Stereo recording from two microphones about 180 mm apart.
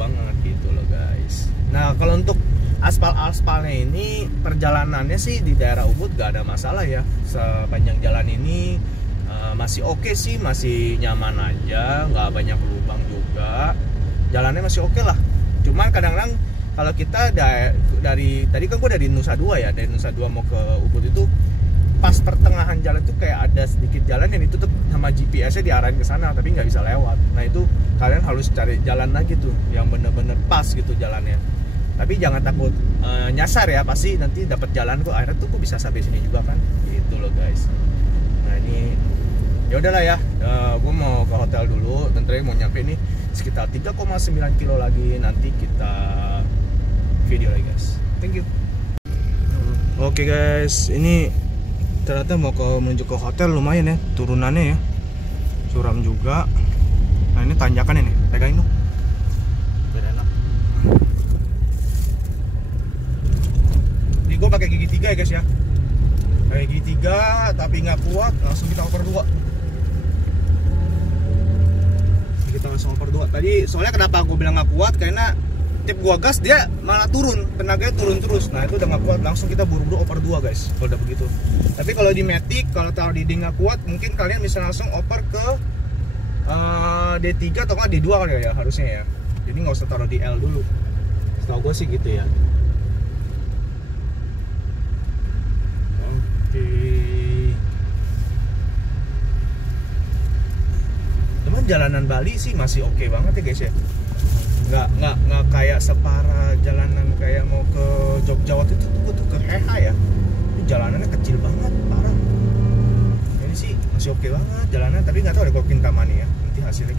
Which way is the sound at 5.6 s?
65° left (ahead or behind).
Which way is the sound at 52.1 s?
20° left (ahead or behind).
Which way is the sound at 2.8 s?
65° left (ahead or behind).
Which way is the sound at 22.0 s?
60° left (ahead or behind).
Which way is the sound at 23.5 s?
60° left (ahead or behind).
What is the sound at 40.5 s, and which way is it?
Speech, 65° left (ahead or behind).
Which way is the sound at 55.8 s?
Centre (ahead or behind).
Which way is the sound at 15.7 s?
60° left (ahead or behind).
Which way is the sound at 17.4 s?
65° left (ahead or behind).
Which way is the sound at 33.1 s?
60° left (ahead or behind).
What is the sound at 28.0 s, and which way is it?
Speech, 60° left (ahead or behind).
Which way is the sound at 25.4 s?
60° left (ahead or behind).